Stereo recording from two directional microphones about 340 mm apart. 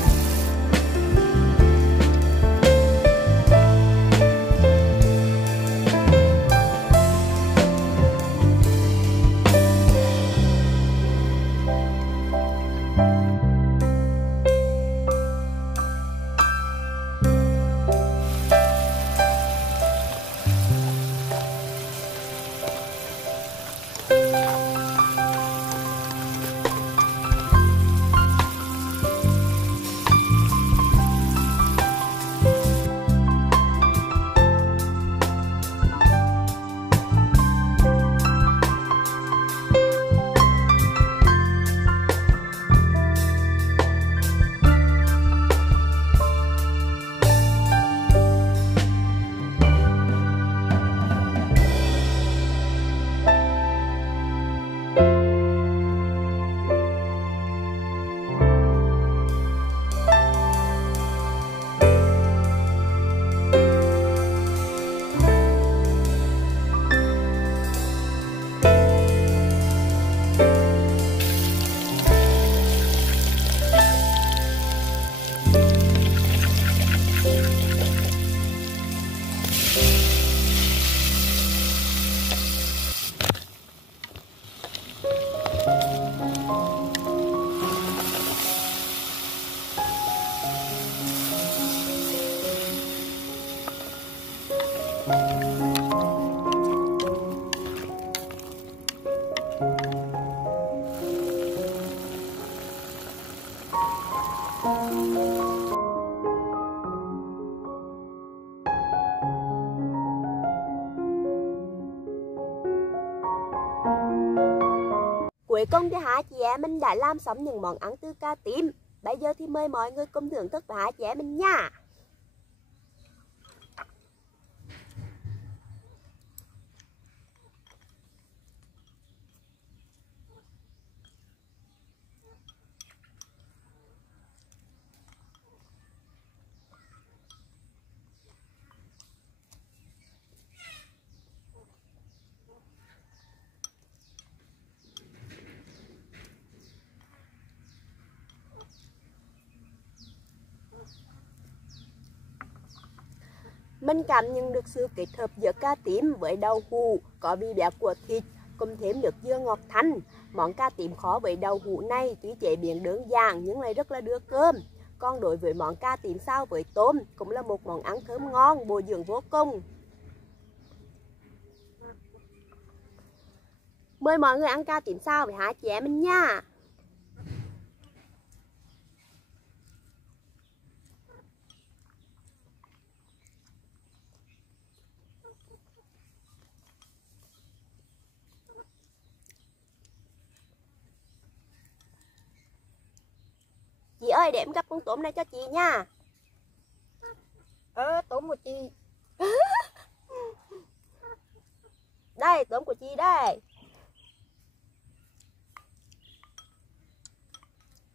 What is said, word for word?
Cuối cùng thì hai chị em mình đã làm xong những món ăn từ cá tím. Bây giờ thì mời mọi người cùng thưởng thức với hai chị em mình nha. Mình cảm nhận được sự kết hợp giữa cá tím với đậu hũ, có vị béo của thịt, cùng thêm được dưa ngọt thanh. Món cá tím kho với đậu hũ này tuy chế biến đơn giản nhưng lại rất là đưa cơm. Còn đối với món cá tím xào với tôm cũng là một món ăn thơm ngon, bổ dưỡng vô cùng. Mời mọi người ăn cá tím xào với hai chị em mình nha. Chị ơi, để em gắp con tôm này cho chị nha. Ờ, tôm của chị. Đây, tôm của chị đây.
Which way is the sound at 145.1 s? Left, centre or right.
Right.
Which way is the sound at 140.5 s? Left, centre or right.
Right.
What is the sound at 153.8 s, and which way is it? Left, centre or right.
A woman's voice, centre.